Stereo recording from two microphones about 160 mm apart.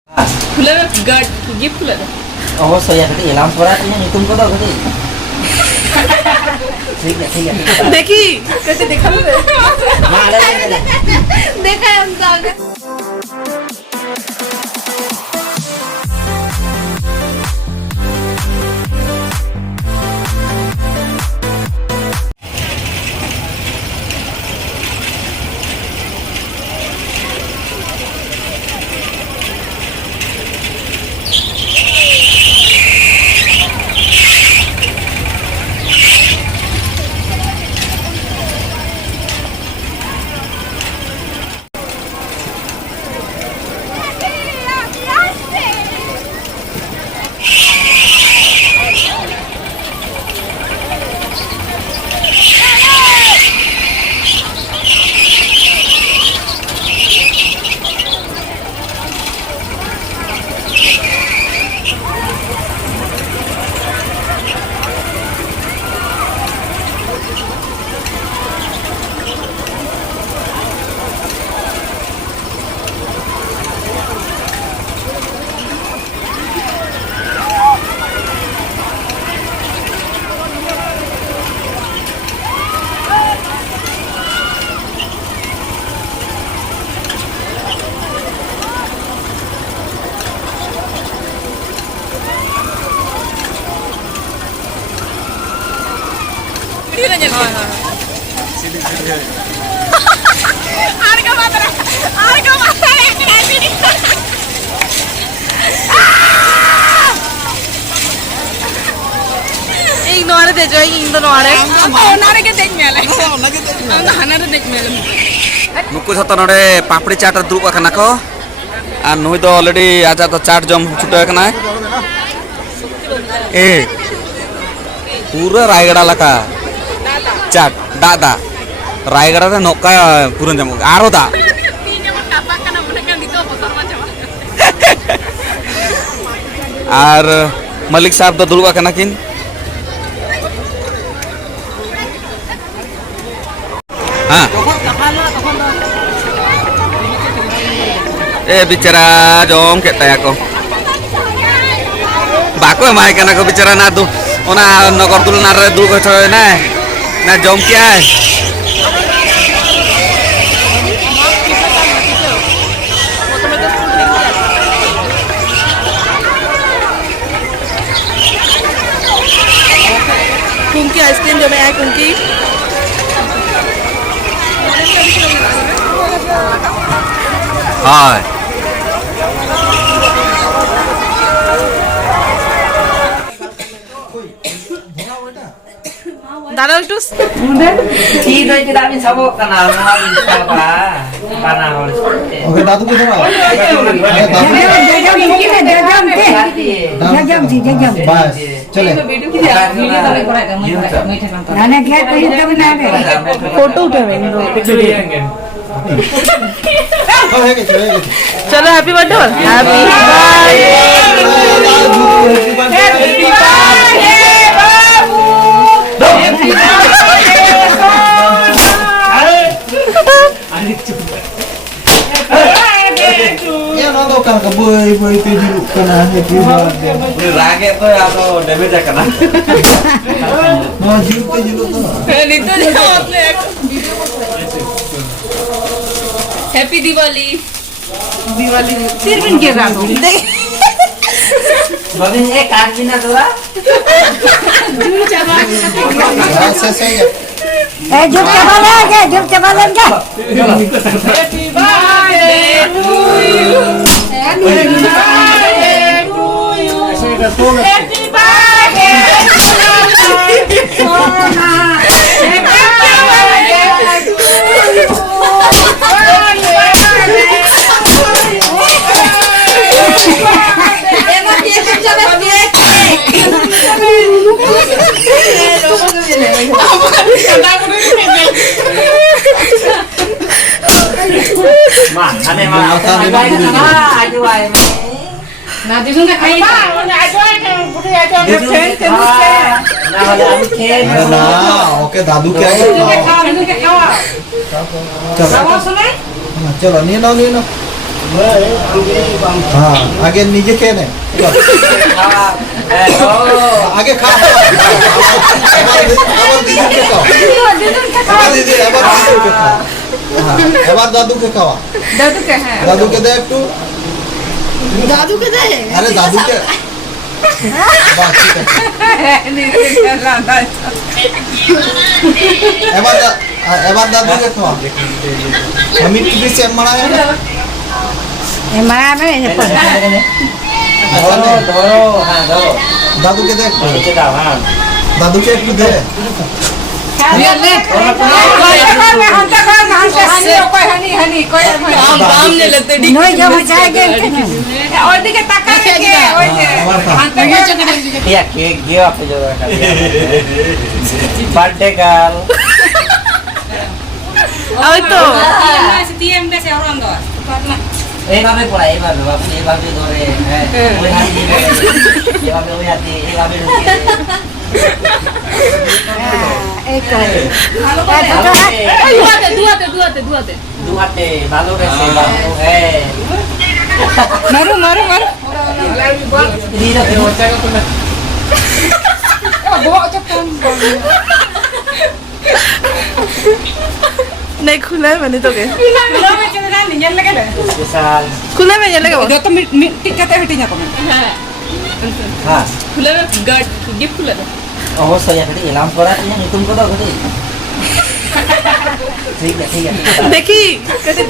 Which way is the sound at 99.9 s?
20° left (ahead or behind).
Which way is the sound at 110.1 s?
20° left (ahead or behind).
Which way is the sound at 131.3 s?
90° left.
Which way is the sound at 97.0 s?
40° left (ahead or behind).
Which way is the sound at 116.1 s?
5° right (ahead or behind).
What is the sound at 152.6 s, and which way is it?
Speech, centre (ahead or behind).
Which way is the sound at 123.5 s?
10° left (ahead or behind).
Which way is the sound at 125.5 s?
20° left (ahead or behind).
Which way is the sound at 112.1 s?
75° left (ahead or behind).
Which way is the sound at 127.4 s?
15° left (ahead or behind).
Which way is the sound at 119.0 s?
5° left (ahead or behind).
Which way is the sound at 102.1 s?
15° left (ahead or behind).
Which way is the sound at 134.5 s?
10° left (ahead or behind).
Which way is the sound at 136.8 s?
15° left (ahead or behind).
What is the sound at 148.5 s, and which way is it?
Speech, 10° left (ahead or behind).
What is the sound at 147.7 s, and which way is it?
Neigh, 55° left (ahead or behind).